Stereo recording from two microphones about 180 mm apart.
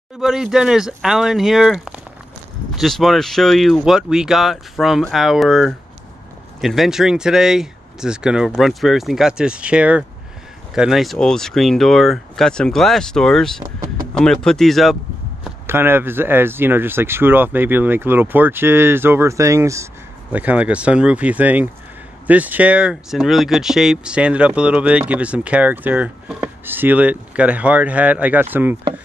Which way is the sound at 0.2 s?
5° right (ahead or behind).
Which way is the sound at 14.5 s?
Centre (ahead or behind).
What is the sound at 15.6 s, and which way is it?
Speech, 10° right (ahead or behind).